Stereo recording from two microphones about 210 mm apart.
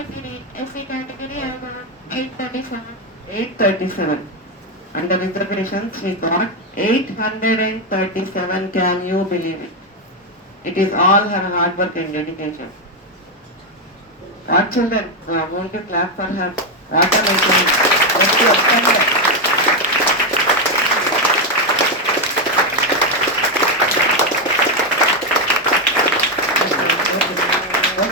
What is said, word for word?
S C category I got eight thirty-seven. eight thirty-seven. Under reservations we got eight hundred thirty-seven. Can you believe it? It is all her hard work and dedication. What children? Uh, won't you clap for her? What am I saying? Let's you upstand.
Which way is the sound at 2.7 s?
40° left (ahead or behind).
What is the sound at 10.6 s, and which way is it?
Speech, 40° left (ahead or behind).